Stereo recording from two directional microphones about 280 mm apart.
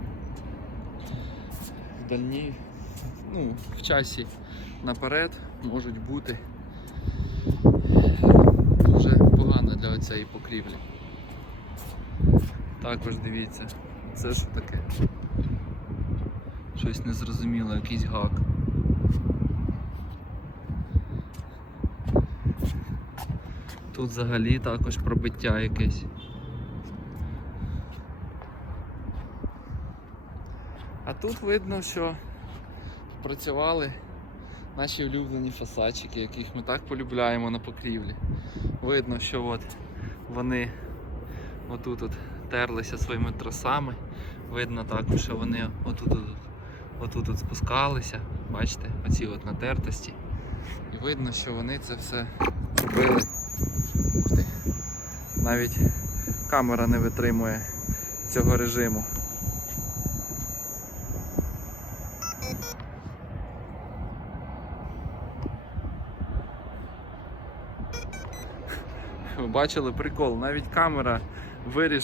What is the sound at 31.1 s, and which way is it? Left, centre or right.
Speech, centre.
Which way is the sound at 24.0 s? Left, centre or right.
Centre.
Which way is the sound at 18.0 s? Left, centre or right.
Centre.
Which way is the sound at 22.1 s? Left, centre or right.
Right.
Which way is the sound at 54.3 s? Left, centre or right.
Centre.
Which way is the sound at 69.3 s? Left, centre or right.
Centre.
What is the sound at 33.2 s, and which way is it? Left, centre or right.
Speech, centre.